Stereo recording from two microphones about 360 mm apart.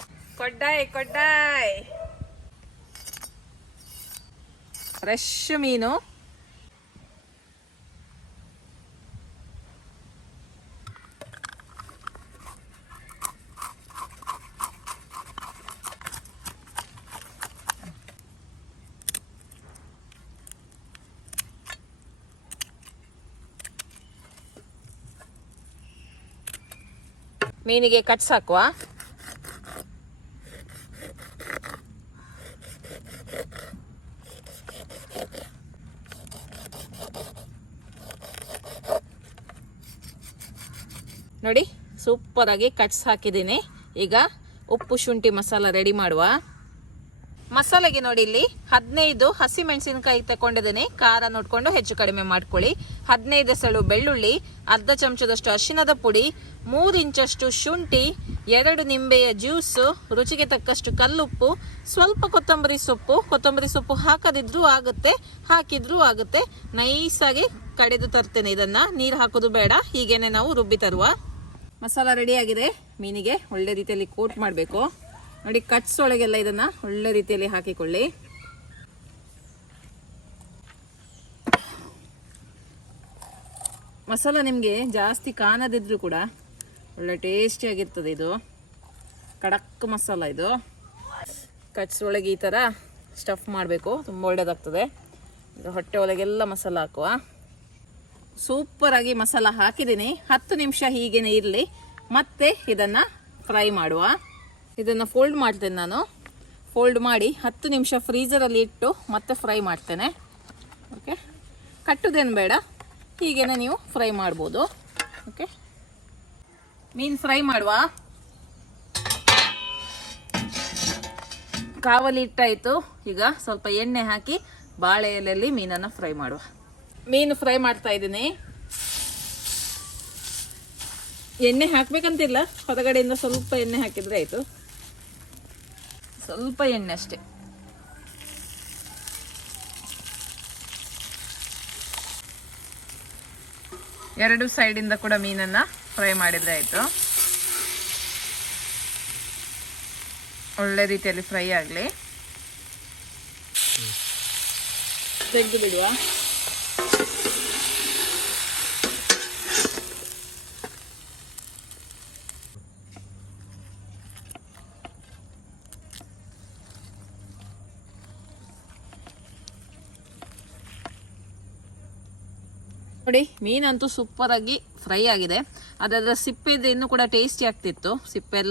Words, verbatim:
กดได้กดได้ಫ್ರೆಶ್ ಮೀನು ಮೀನಿಗೆ ಕಟ್ಸ್ ಹಾಕುವ. ನೋಡಿ ಸೂಪರ್ ಆಗಿ ಕಟ್ಸ್ ಹಾಕಿದ್ದೀನಿ. ಈಗ ಉಪ್ಪು ಶುಂಠಿ ಮಸಾಲ ರೆಡಿ ಮಾಡುವ. ಮಸಾಲೆಗೆ ನೋಡಿ ಇಲ್ಲಿ ಹದಿನೈದು ಹಸಿ ಮೆಣಸಿನಕಾಯಿ ತಗೊಂಡಿದ್ದೀನಿ. ಖಾರ ನೋಡ್ಕೊಂಡು ಹೆಚ್ಚು ಕಡಿಮೆ ಮಾಡ್ಕೊಳ್ಳಿ. ಹದಿನೈದು ಎಸಳು ಬೆಳ್ಳುಳ್ಳಿ, ಅರ್ಧ ಚಮಚದಷ್ಟು ಅರಿಶಿಣದ ಪುಡಿ, ಮೂರು ಇಂಚಷ್ಟು ಶುಂಠಿ, ಎರಡು ನಿಂಬೆಯ ಜ್ಯೂಸು, ರುಚಿಗೆ ತಕ್ಕಷ್ಟು ಕಲ್ಲುಪ್ಪು, ಸ್ವಲ್ಪ ಕೊತ್ತಂಬರಿ ಸೊಪ್ಪು. ಕೊತ್ತಂಬರಿ ಸೊಪ್ಪು ಹಾಕದಿದ್ರೂ ಆಗುತ್ತೆ, ಹಾಕಿದ್ರೂ ಆಗುತ್ತೆ. ನೈಸಾಗಿ ಕಡೆದು ತರ್ತೇನೆ. ಇದನ್ನ ನೀರು ಹಾಕೋದು ಬೇಡ, ಹೀಗೇನೆ ನಾವು ರುಬ್ಬಿ ತರುವ. ಮಸಾಲ ರೆಡಿ ಆಗಿದೆ. ಮೀನಿಗೆ ಒಳ್ಳೆ ರೀತಿಯಲ್ಲಿ ಕೋಟ್ ಮಾಡಬೇಕು. ನೋಡಿ ಕಟ್ಸ್ ಒಳಗೆಲ್ಲ ಇದನ್ನ ಒಳ್ಳೆ ರೀತಿಯಲ್ಲಿ ಹಾಕಿಕೊಳ್ಳಿ. ಮಸಾಲ ನಿಮಗೆ ಜಾಸ್ತಿ ಕಾಣದಿದ್ರು ಕೂಡ ಒಳ್ಳೆ ಟೇಸ್ಟಿ ಆಗಿರ್ತದೆ. ಇದು ಕಡಕ್ ಮಸಾಲ. ಇದು ಕಟ್ಸ್ ಒಳಗೆ ಈ ಥರ ಸ್ಟಫ್ ಮಾಡಬೇಕು, ತುಂಬ ಒಳ್ಳೆಯದಾಗ್ತದೆ. ಈಗ ಹೊಟ್ಟೆ ಒಳಗೆಲ್ಲ ಮಸಾಲ ಹಾಕುವ. ಸೂಪರ್ ಆಗಿ ಮಸಾಲ ಹಾಕಿದ್ದೀನಿ. ಹತ್ತು ನಿಮಿಷ ಹೀಗೇನೆ ಇರಲಿ, ಮತ್ತೆ ಇದನ್ನ ಫ್ರೈ ಮಾಡುವ. ಇದನ್ನು ಫೋಲ್ಡ್ ಮಾಡ್ತೇನೆ ನಾನು. ಫೋಲ್ಡ್ ಮಾಡಿ ಹತ್ತು ನಿಮಿಷ ಫ್ರೀಸರಲ್ಲಿ ಇಟ್ಟು ಮತ್ತೆ ಫ್ರೈ ಮಾಡ್ತೇನೆ. ಓಕೆ, ಕಟ್ಟುದೇನು ಬೇಡ, ಹೀಗೇನೆ ನೀವು ಫ್ರೈ ಮಾಡ್ಬೋದು. ಓಕೆ, ಮೀನು ಫ್ರೈ ಮಾಡುವ. ಕಾವಲಿ ಇಟ್ಟಾಯಿತು. ಈಗ ಸ್ವಲ್ಪ ಎಣ್ಣೆ ಹಾಕಿ ಬಾಳೆ ಎಲೆಯಲ್ಲಿ ಮೀನನ್ನು ಫ್ರೈ ಮಾಡುವ. ಮೀನು ಫ್ರೈ ಮಾಡ್ತಾ ಇದ್ದೀನಿ. ಎಣ್ಣೆ ಹಾಕ್ಬೇಕಂತಿಲ್ಲ, ಹೊರಗಡೆಯಿಂದ ಸ್ವಲ್ಪ ಎಣ್ಣೆ ಹಾಕಿದ್ರೆ ಆಯಿತು. ಸ್ವಲ್ಪ ಎಣ್ಣೆ ಅಷ್ಟೇ. ಎರಡು ಸೈಡಿಂದ ಕೂಡ ಮೀನನ್ನ ಫ್ರೈ ಮಾಡಿದ್ರೆ ಆಯಿತು. ಒಳ್ಳೆ ರೀತಿಯಲ್ಲಿ ಫ್ರೈ ಆಗಲಿ. ತೆಗೆದು ಬಿಡುವ. ನೋಡಿ ಮೀನಂತೂ ಸೂಪರ್ ಆಗಿ ಫ್ರೈ ಆಗಿದೆ. ಅದರ ಸಿಪ್ಪೆ ಇದ್ರೆ ಇನ್ನೂ ಕೂಡ ಟೇಸ್ಟಿ ಆಗ್ತಿತ್ತು. ಸಿಪ್ಪೆ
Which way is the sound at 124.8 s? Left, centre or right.
Centre.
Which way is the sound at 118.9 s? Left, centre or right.
Centre.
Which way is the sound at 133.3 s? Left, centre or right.
Centre.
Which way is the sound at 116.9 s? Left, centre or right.
Centre.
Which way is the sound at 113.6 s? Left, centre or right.
Centre.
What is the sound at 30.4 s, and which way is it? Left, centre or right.
Filing, centre.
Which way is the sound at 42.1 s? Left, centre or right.
Centre.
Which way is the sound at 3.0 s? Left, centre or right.
Centre.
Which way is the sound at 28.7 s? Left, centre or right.
Centre.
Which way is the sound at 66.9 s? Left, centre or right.
Centre.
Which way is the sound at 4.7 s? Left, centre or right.
Centre.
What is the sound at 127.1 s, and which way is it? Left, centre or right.
Speech, centre.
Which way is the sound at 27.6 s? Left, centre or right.
Centre.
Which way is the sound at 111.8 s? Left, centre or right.
Centre.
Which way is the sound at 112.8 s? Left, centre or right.
Centre.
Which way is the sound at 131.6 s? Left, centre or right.
Centre.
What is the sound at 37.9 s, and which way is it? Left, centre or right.
Wood, centre.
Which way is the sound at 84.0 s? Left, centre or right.
Centre.